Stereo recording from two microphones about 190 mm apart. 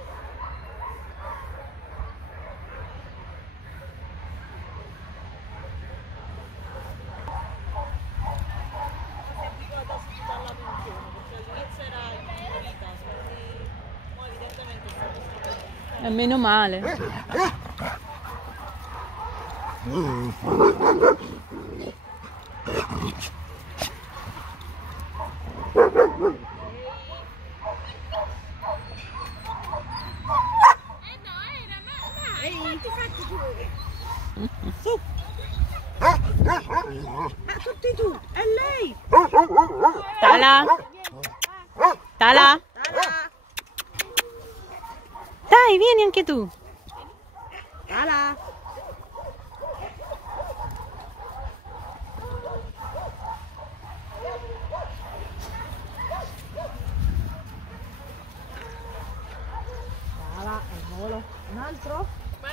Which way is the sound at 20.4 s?
30° right (ahead or behind).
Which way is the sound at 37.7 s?
55° left (ahead or behind).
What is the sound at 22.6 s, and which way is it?
Dog, 10° right (ahead or behind).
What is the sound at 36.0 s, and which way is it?
Dog, centre (ahead or behind).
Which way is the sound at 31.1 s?
60° right (ahead or behind).